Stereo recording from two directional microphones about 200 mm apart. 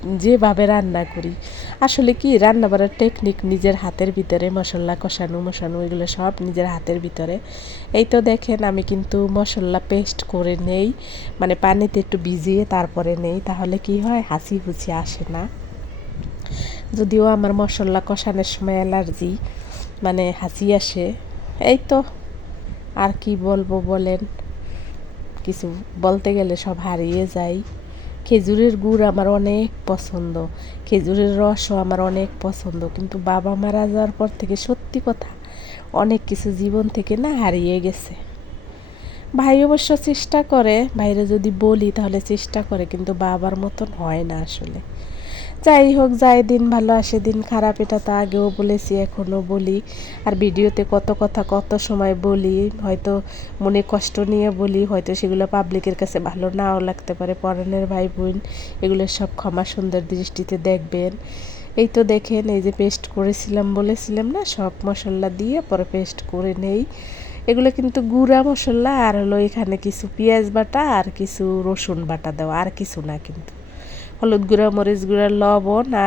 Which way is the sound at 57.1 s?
15° left (ahead or behind).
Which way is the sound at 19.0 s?
20° left (ahead or behind).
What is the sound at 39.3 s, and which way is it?
A woman's voice, 25° left (ahead or behind).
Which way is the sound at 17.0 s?
20° left (ahead or behind).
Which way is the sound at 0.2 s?
25° left (ahead or behind).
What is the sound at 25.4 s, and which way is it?
Speech, 15° left (ahead or behind).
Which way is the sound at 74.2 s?
10° left (ahead or behind).